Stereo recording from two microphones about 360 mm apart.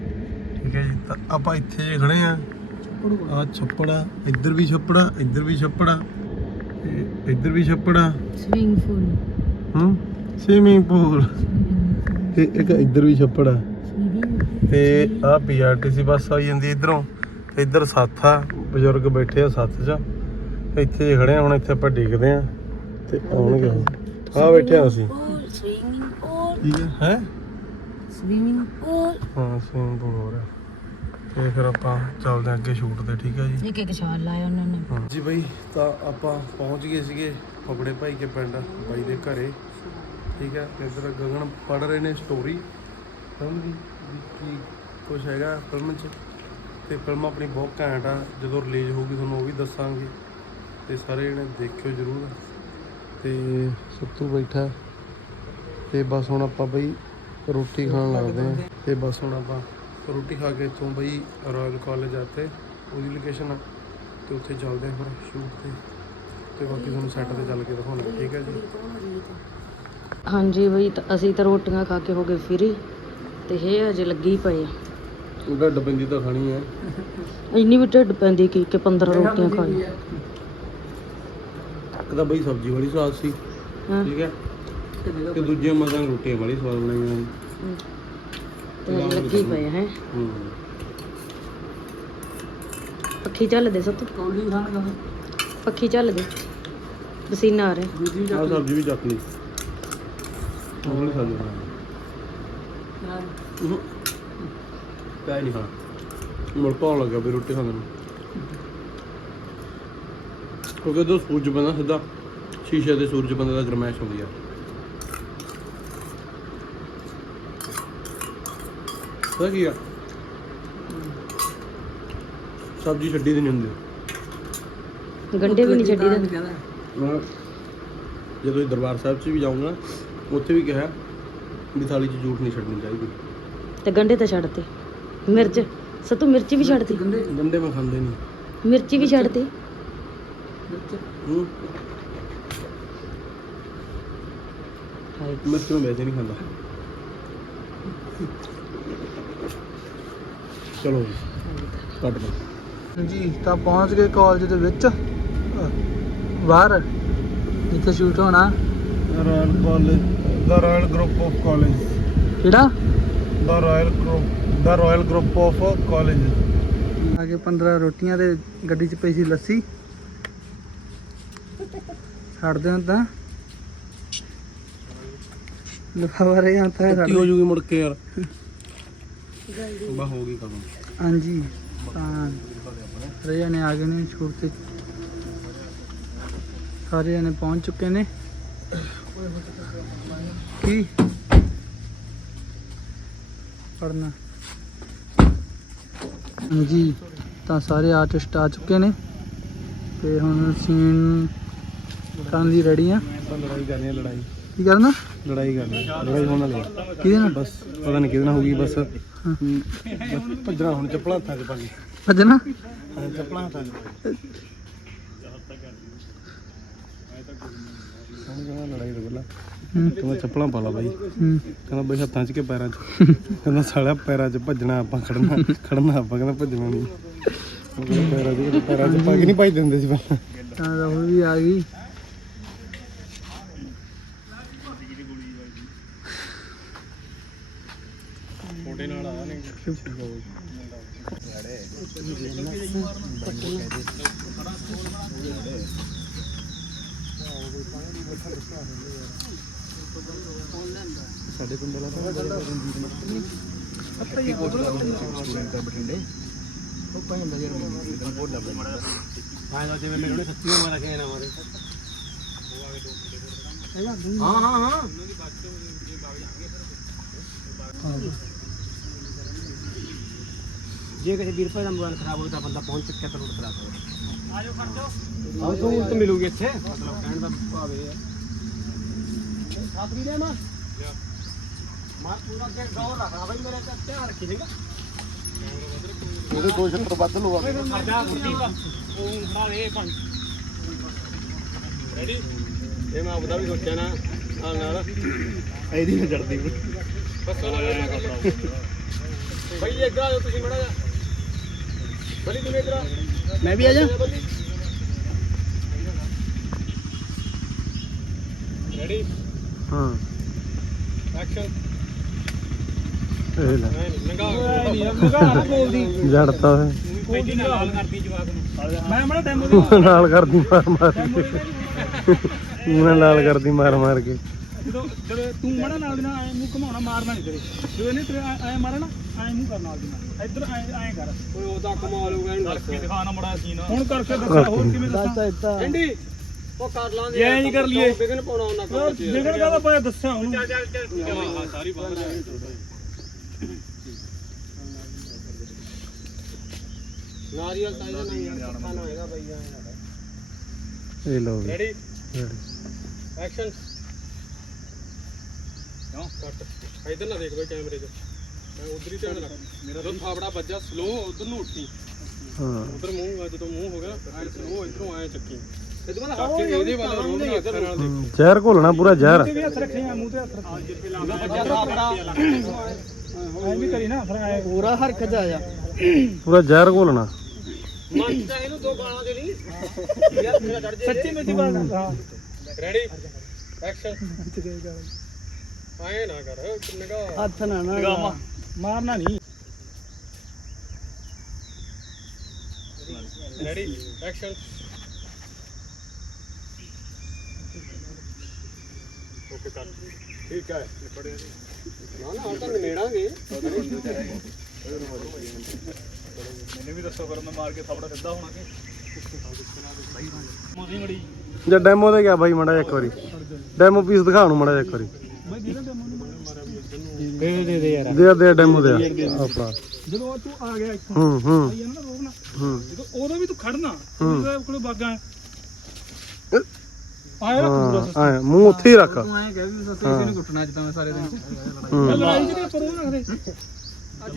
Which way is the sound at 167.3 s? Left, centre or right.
Right.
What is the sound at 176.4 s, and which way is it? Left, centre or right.
Speech, centre.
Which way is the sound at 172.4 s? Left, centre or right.
Right.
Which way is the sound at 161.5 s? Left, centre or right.
Centre.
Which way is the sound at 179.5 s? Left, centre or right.
Centre.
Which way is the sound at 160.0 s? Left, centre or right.
Centre.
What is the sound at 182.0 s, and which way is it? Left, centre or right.
Speech, right.